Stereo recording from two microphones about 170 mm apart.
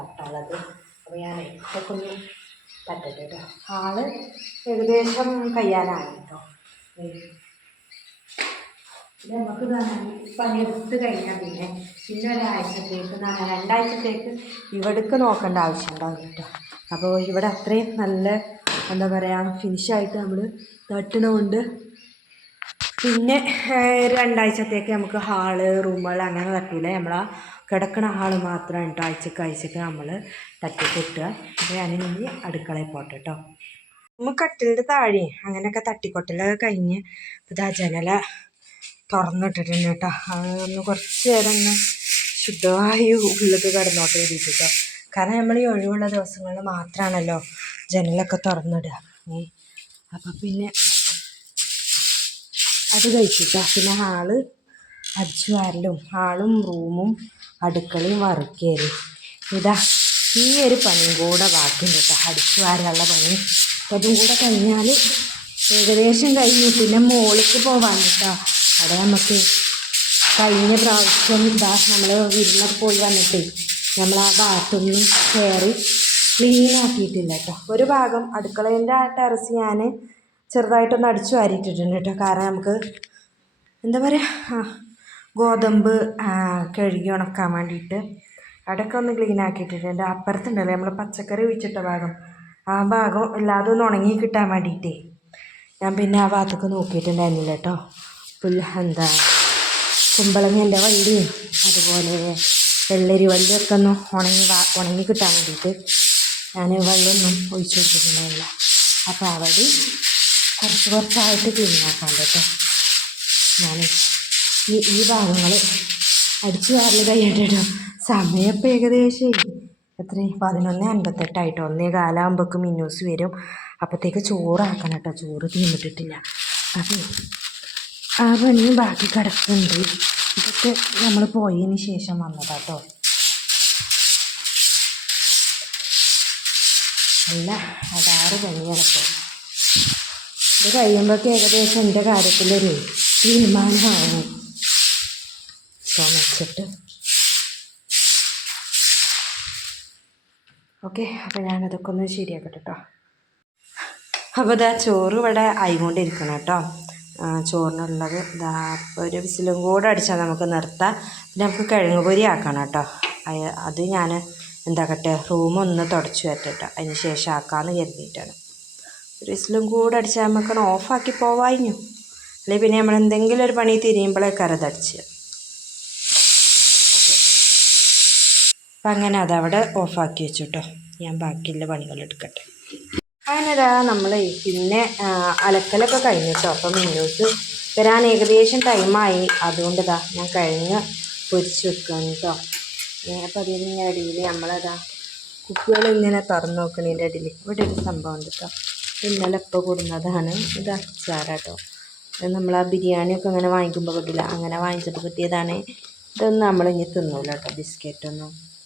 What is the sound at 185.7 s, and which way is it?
Speech, 5° left (ahead or behind).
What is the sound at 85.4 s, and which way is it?
Speech, 15° right (ahead or behind).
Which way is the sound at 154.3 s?
Centre (ahead or behind).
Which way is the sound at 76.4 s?
35° right (ahead or behind).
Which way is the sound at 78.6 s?
25° right (ahead or behind).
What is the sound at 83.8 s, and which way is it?
Speech, 10° right (ahead or behind).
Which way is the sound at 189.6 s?
5° left (ahead or behind).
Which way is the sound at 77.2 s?
25° right (ahead or behind).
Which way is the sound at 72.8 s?
40° right (ahead or behind).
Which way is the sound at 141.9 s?
30° right (ahead or behind).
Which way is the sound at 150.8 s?
5° right (ahead or behind).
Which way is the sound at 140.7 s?
15° right (ahead or behind).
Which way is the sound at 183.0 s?
5° left (ahead or behind).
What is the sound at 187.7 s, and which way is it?
Stir, 5° left (ahead or behind).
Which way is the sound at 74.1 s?
30° right (ahead or behind).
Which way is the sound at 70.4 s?
25° right (ahead or behind).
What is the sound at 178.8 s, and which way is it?
Speech, centre (ahead or behind).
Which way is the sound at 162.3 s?
Centre (ahead or behind).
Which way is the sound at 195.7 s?
10° right (ahead or behind).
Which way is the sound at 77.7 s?
5° right (ahead or behind).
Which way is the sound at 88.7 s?
10° right (ahead or behind).